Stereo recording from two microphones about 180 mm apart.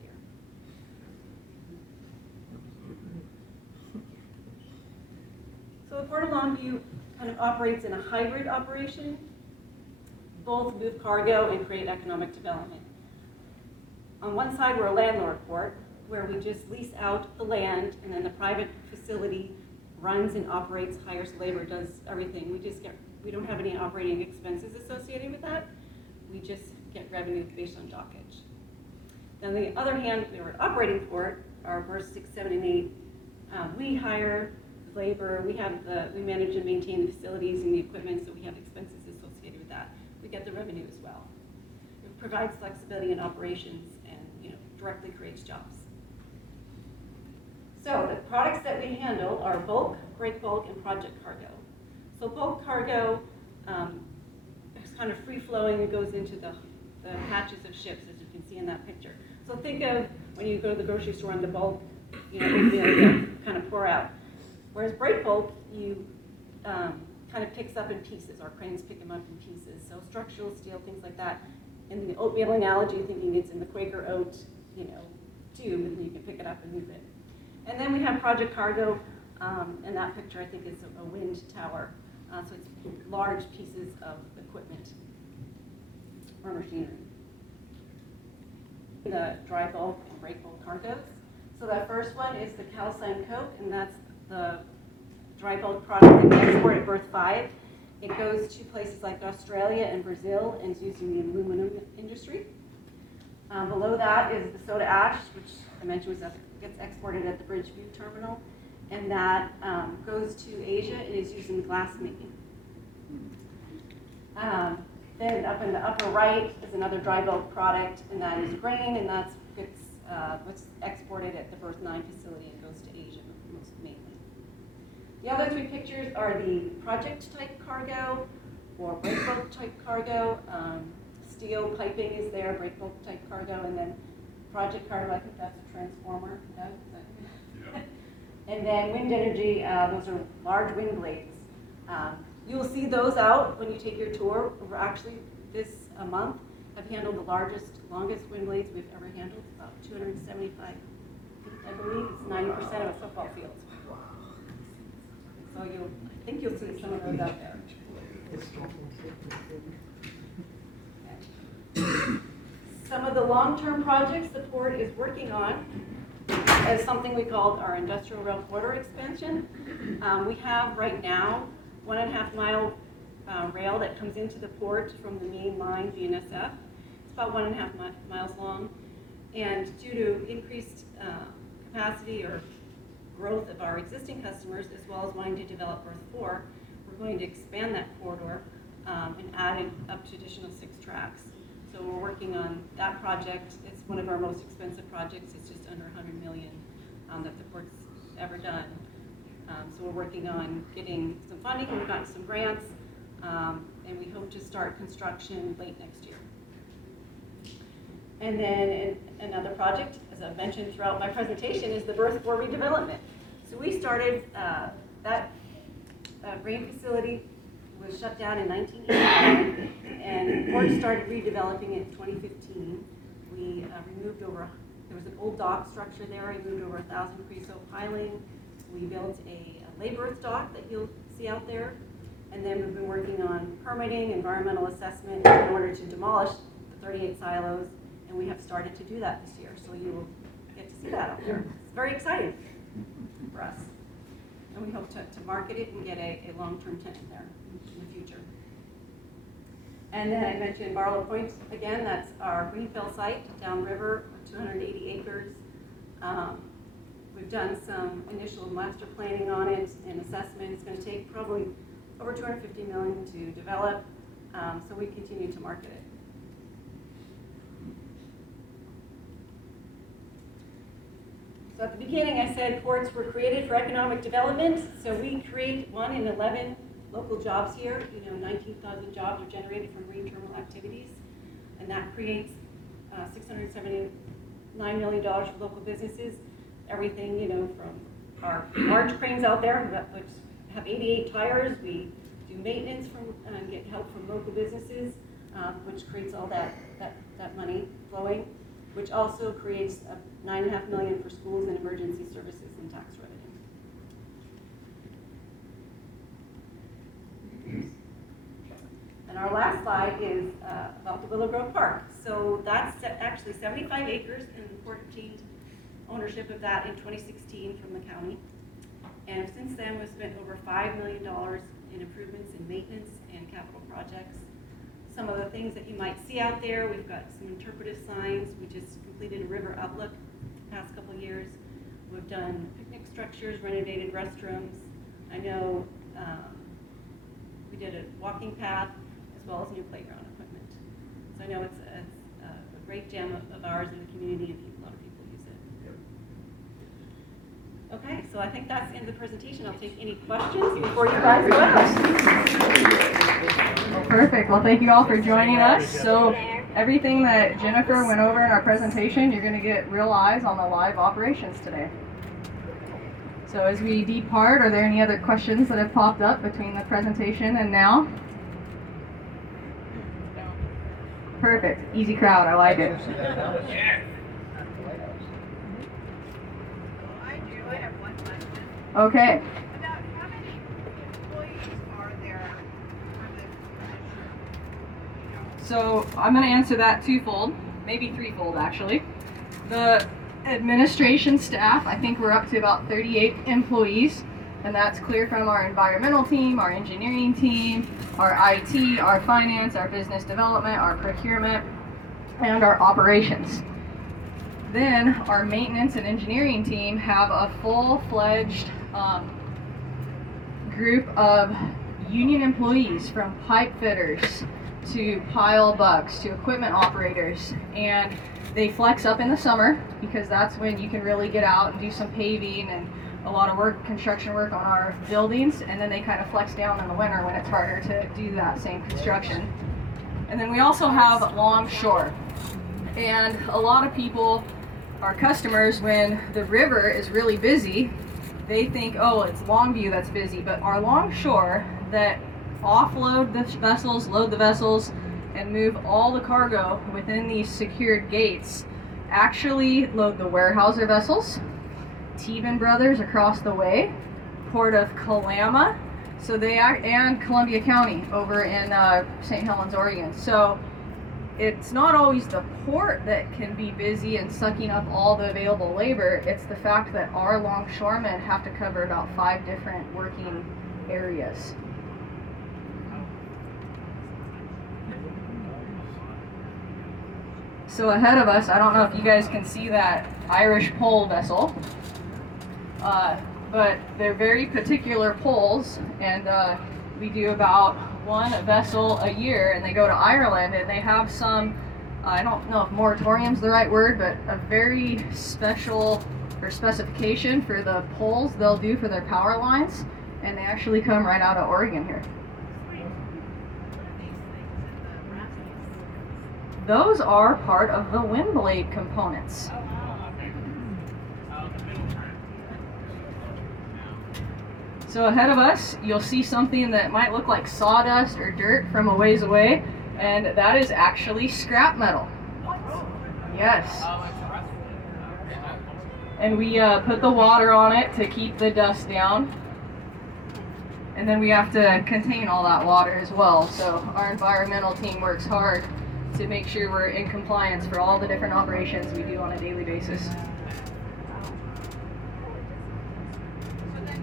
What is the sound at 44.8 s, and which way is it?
A woman's voice, 35° right (ahead or behind).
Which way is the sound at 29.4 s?
35° right (ahead or behind).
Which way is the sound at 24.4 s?
35° right (ahead or behind).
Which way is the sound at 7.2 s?
20° right (ahead or behind).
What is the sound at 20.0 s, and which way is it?
A woman's voice, 30° right (ahead or behind).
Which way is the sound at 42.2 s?
35° right (ahead or behind).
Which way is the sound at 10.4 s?
30° right (ahead or behind).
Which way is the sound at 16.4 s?
30° right (ahead or behind).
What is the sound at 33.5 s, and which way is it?
A woman's voice, 35° right (ahead or behind).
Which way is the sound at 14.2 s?
30° right (ahead or behind).